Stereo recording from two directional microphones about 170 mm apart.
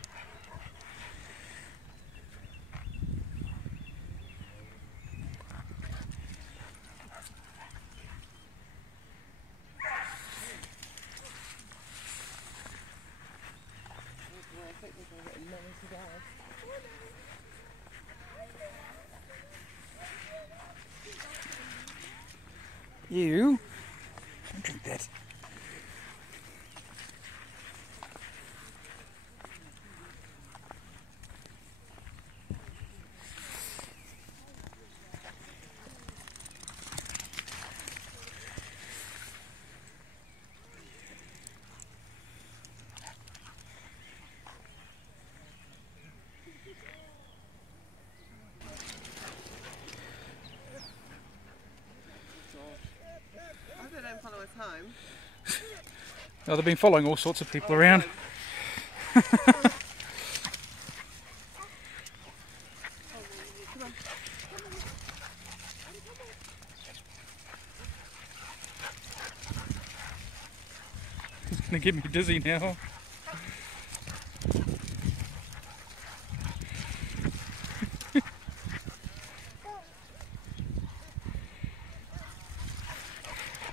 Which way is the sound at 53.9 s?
Centre (ahead or behind).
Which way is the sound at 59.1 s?
20° left (ahead or behind).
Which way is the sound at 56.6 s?
Centre (ahead or behind).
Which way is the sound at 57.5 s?
25° left (ahead or behind).